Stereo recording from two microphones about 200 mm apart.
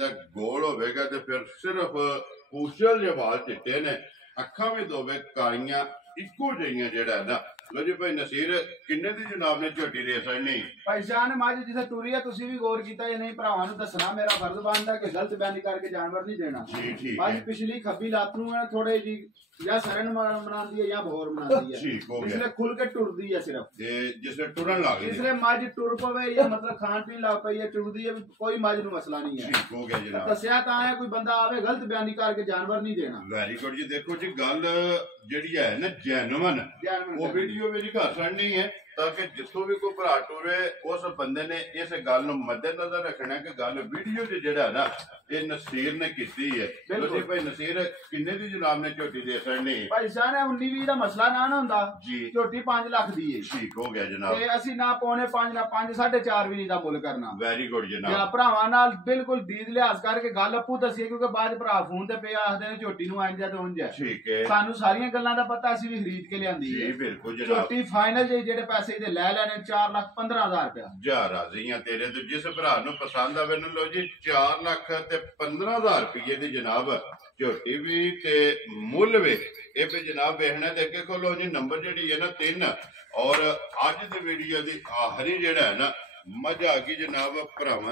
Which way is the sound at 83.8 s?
35° left (ahead or behind).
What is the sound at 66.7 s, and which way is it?
A man's voice, 15° left (ahead or behind).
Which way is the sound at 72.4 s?
Centre (ahead or behind).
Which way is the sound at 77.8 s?
35° left (ahead or behind).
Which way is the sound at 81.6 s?
35° left (ahead or behind).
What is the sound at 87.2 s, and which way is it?
A man's voice, 50° left (ahead or behind).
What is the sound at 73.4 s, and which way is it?
A man's voice, 15° left (ahead or behind).